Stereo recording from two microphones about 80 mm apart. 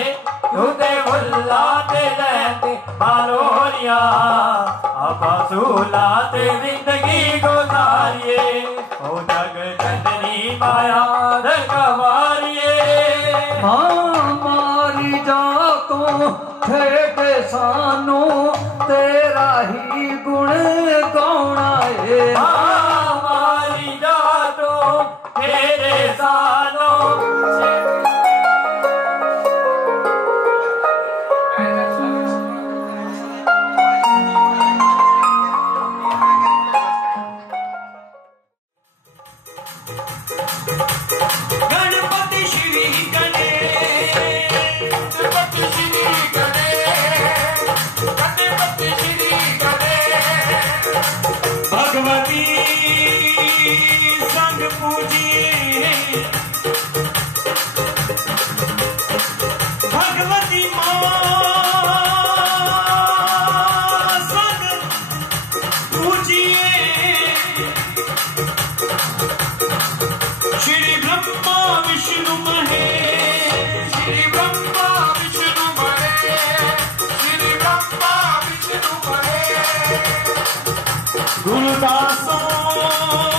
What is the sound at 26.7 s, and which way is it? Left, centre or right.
Music, left.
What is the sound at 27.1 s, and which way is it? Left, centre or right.
Music, centre.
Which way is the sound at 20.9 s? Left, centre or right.
Left.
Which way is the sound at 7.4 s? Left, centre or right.
Centre.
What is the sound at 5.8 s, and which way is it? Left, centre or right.
Music, left.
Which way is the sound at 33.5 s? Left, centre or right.
Centre.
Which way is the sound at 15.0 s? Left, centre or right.
Left.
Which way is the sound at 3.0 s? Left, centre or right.
Left.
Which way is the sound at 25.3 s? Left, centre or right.
Left.